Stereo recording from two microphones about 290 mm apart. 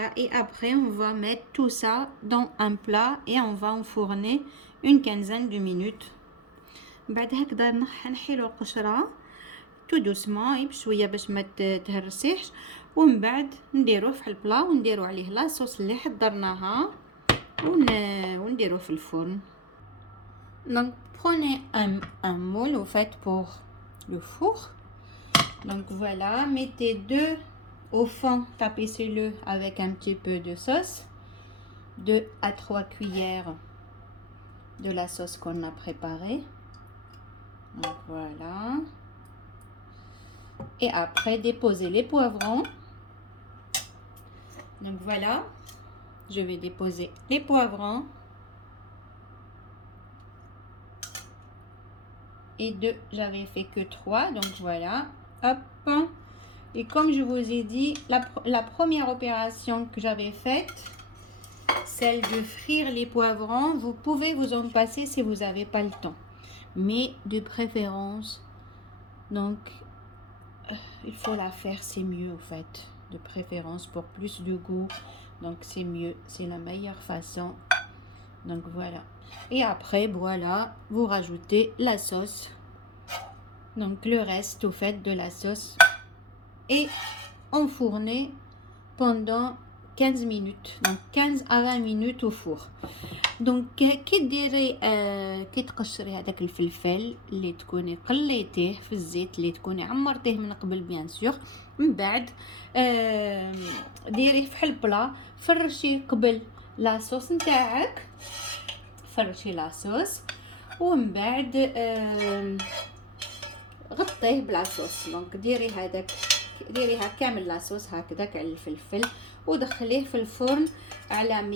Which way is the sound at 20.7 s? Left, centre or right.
Centre.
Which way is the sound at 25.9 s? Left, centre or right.
Left.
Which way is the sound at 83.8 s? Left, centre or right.
Centre.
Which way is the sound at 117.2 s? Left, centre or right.
Centre.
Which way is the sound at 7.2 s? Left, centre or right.
Right.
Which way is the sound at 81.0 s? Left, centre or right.
Centre.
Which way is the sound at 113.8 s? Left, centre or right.
Centre.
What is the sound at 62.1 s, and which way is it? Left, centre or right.
Speech, left.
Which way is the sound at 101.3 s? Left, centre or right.
Centre.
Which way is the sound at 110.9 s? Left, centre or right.
Centre.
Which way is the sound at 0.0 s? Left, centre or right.
Right.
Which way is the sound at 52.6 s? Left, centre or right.
Centre.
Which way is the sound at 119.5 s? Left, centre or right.
Centre.